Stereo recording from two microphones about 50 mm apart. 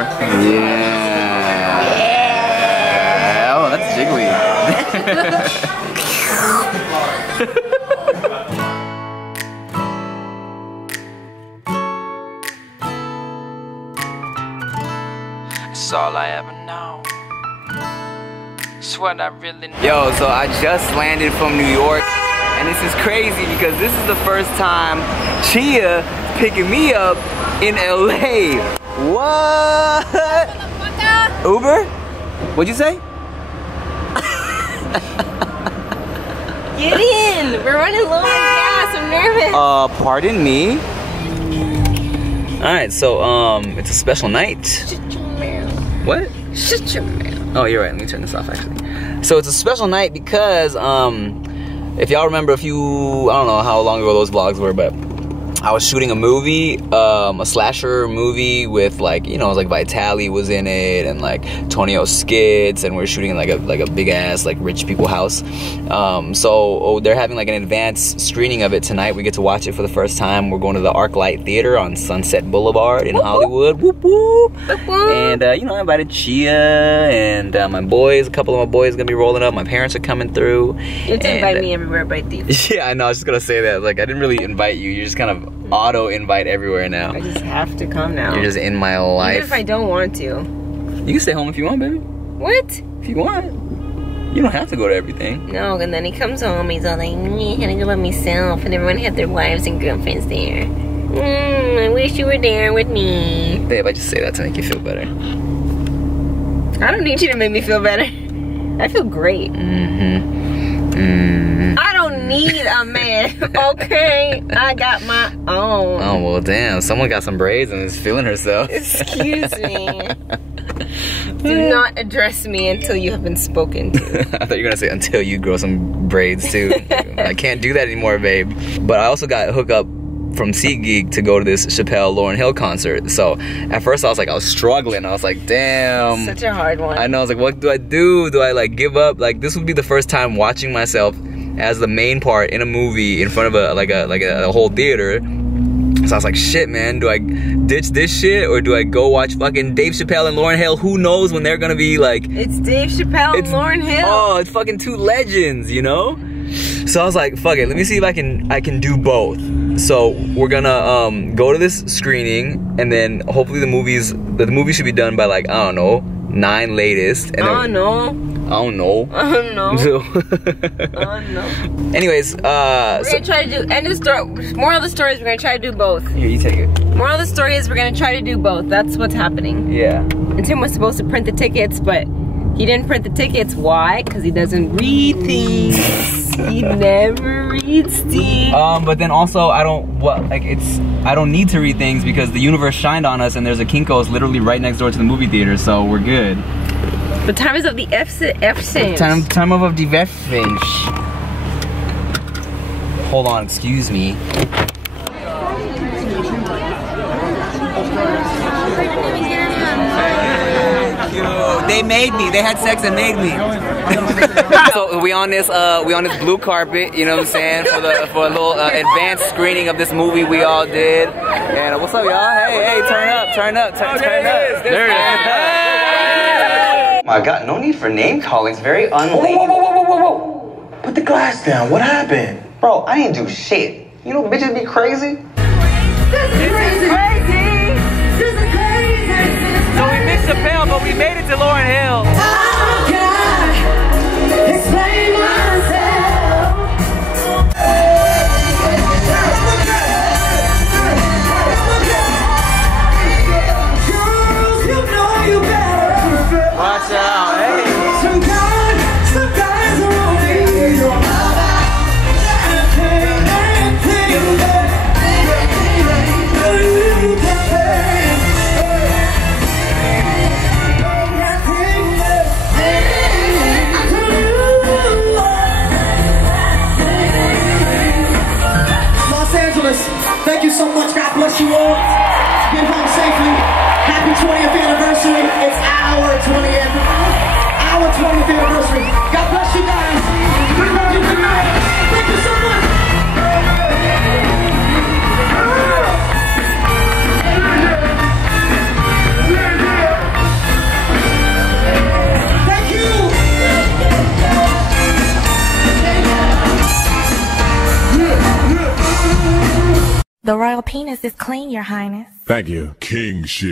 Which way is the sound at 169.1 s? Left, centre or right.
Centre.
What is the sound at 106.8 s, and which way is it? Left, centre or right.
Speech, centre.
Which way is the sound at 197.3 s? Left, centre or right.
Left.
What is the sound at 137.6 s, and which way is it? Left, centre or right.
Speech, centre.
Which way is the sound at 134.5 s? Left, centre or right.
Right.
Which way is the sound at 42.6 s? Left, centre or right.
Centre.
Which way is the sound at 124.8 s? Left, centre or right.
Centre.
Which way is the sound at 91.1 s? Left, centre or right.
Right.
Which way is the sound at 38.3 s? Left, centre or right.
Centre.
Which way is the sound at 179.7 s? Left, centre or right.
Right.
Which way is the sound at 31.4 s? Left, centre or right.
Centre.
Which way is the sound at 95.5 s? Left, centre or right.
Centre.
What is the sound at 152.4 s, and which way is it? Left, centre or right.
Speech, left.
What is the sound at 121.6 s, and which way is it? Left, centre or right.
Speech, centre.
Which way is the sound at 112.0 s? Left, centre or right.
Left.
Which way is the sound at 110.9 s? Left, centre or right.
Centre.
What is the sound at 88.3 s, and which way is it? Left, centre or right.
Speech, centre.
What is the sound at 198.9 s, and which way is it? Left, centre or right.
Speech, right.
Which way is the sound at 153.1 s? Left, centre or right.
Left.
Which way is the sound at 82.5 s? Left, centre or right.
Right.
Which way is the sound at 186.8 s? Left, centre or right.
Left.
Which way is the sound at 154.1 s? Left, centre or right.
Right.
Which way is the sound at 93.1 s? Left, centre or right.
Right.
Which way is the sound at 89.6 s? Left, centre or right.
Centre.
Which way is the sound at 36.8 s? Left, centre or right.
Centre.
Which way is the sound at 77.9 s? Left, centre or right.
Centre.